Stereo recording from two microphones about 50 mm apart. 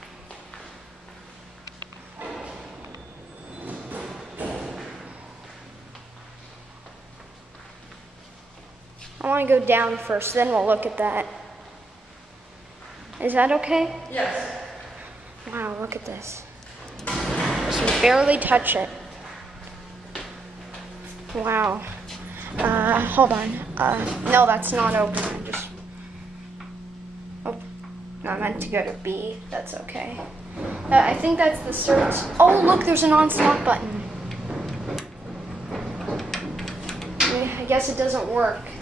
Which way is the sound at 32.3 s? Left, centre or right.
Right.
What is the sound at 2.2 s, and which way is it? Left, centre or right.
Thump, right.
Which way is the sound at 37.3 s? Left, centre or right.
Right.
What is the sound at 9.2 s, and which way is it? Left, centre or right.
A woman's voice, right.